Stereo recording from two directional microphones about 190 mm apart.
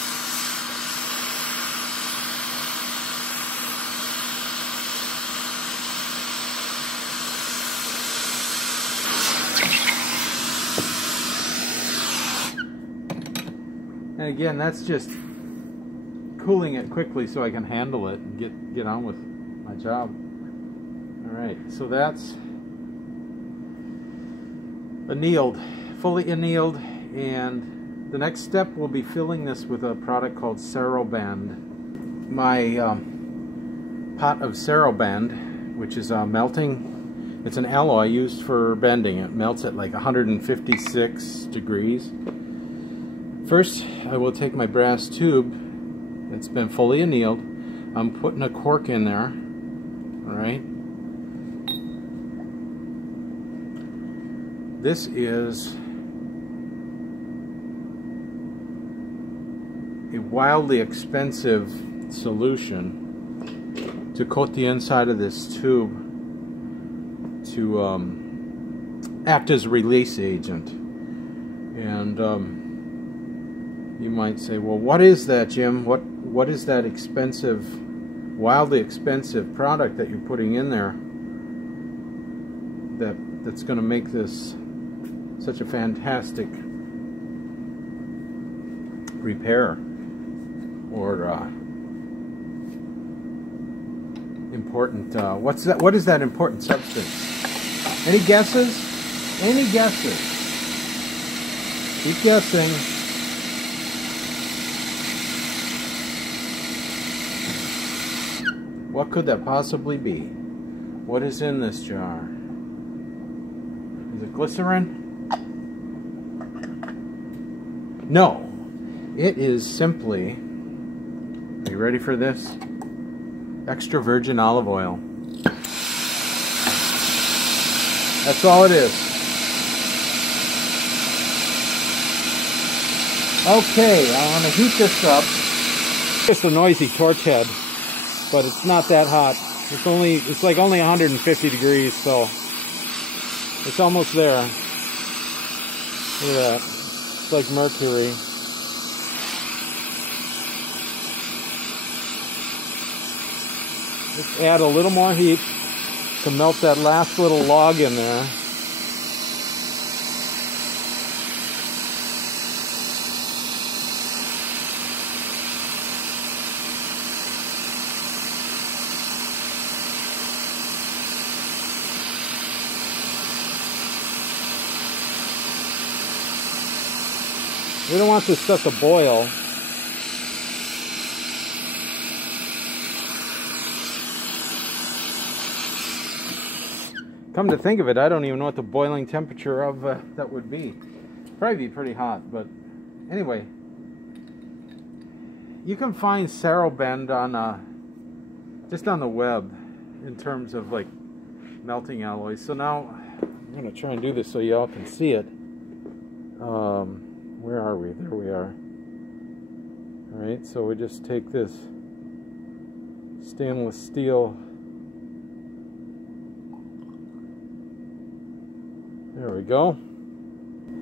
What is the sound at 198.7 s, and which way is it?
Speech, 15° left (ahead or behind).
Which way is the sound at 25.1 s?
20° left (ahead or behind).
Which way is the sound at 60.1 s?
15° left (ahead or behind).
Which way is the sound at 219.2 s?
30° left (ahead or behind).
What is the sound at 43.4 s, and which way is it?
Speech, 25° left (ahead or behind).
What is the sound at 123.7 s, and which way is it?
Speech, 20° left (ahead or behind).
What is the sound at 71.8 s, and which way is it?
Speech, 20° left (ahead or behind).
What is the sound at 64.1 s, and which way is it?
Speech, 25° left (ahead or behind).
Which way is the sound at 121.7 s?
15° left (ahead or behind).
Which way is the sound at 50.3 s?
30° left (ahead or behind).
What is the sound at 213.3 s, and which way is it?
Speech, 30° left (ahead or behind).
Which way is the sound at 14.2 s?
15° left (ahead or behind).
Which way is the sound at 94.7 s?
15° left (ahead or behind).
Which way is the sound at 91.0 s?
20° left (ahead or behind).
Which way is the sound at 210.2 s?
30° left (ahead or behind).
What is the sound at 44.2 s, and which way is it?
Speech, 25° left (ahead or behind).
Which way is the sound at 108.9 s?
25° left (ahead or behind).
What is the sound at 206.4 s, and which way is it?
Speech, 25° left (ahead or behind).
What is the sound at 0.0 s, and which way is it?
Vacuum cleaner, centre (ahead or behind).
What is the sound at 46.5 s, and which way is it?
Speech, 25° left (ahead or behind).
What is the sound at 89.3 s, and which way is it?
Speech, 20° left (ahead or behind).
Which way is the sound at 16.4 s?
15° left (ahead or behind).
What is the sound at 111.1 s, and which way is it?
Speech, 15° left (ahead or behind).